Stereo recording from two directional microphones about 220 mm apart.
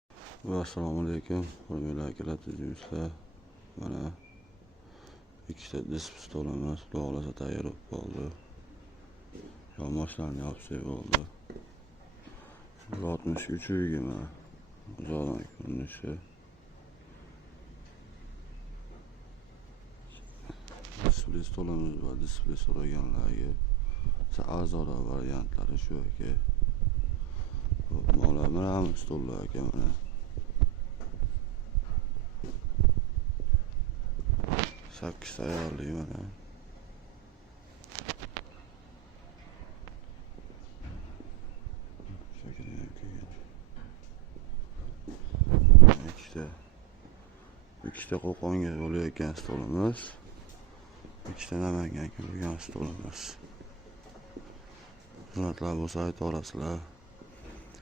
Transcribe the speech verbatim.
Assalomu alaykum, hurmatli akalar, tuzumchilar. Mana ikkita disp stolimiz Xudo tayyor bo'ldi. Yomoshlarni yopsak bo'ldi. oltmish uch yigirma uzoqdan ko'rinishi. Displey stolimiz va displey so'raganlarga arzonroq variantlari shu aka. Mana mana stollar aka mana. sakkiz ayarli mana. Ikkita ikkita qo'qonga bo'layotgan stolimiz. Ikkita Namanganga bo'lgan stolimiz. Xizmatlar bo'lsa ayta olasizlar.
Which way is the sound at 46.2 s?
5° left (ahead or behind).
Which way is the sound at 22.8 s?
10° left (ahead or behind).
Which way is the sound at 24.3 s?
20° left (ahead or behind).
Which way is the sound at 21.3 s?
15° left (ahead or behind).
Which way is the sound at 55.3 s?
Centre (ahead or behind).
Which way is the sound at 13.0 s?
10° left (ahead or behind).